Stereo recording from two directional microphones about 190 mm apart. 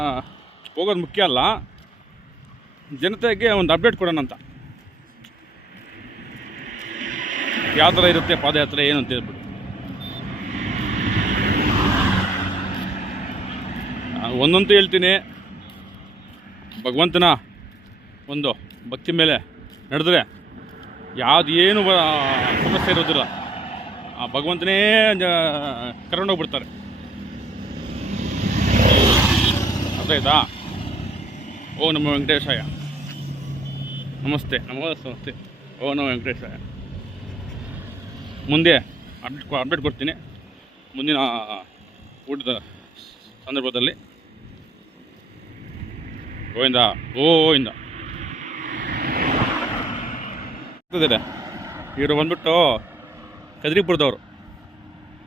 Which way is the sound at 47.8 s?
35° right (ahead or behind).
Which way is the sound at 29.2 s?
Centre (ahead or behind).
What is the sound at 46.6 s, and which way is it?
Speech, 5° right (ahead or behind).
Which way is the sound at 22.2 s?
40° right (ahead or behind).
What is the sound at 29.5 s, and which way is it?
Vehicle, 20° left (ahead or behind).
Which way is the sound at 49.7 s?
25° left (ahead or behind).